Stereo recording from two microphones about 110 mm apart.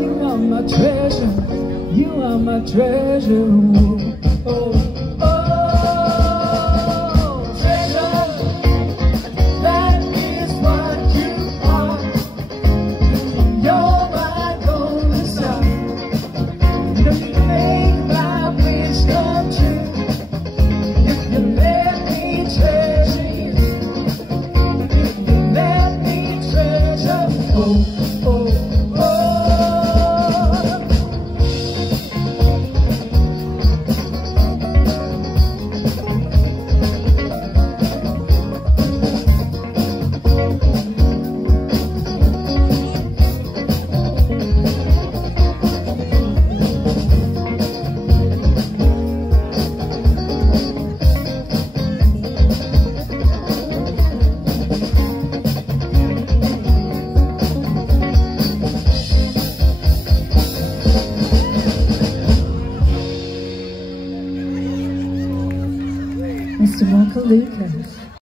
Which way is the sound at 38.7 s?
40° right (ahead or behind).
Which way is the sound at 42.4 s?
40° right (ahead or behind).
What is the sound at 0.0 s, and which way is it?
Music, 40° right (ahead or behind).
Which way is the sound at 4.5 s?
45° right (ahead or behind).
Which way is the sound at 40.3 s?
35° right (ahead or behind).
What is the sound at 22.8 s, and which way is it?
Music, 35° right (ahead or behind).